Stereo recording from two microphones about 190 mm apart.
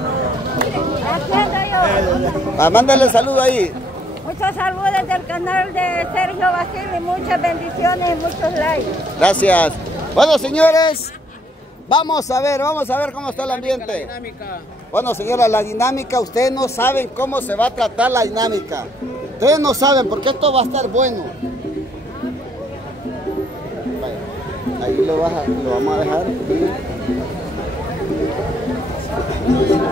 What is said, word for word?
Ah, mándale saludo ahí. Muchos saludos del canal de Sergio Basile, muchas bendiciones y muchos likes. Gracias. Bueno, señores, vamos a ver, vamos a ver cómo está el ambiente. La dinámica. Bueno, señora, la dinámica, ustedes no saben cómo se va a tratar la dinámica. Ustedes no saben porque esto va a estar bueno. Ahí lo, vas a, lo vamos a dejar.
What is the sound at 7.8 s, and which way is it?
Speech, 15° left (ahead or behind).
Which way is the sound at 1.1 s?
15° left (ahead or behind).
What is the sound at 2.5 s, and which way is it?
Speech, 10° left (ahead or behind).